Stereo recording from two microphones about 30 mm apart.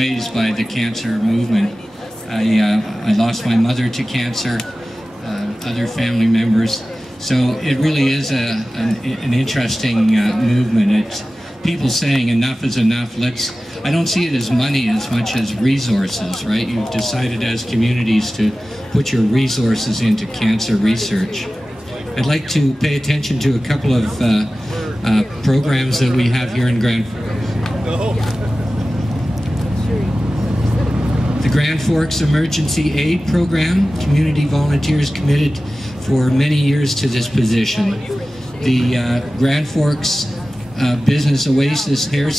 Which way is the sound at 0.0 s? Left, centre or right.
Centre.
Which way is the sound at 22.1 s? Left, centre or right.
Centre.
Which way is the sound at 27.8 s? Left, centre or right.
Right.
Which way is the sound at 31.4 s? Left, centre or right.
Centre.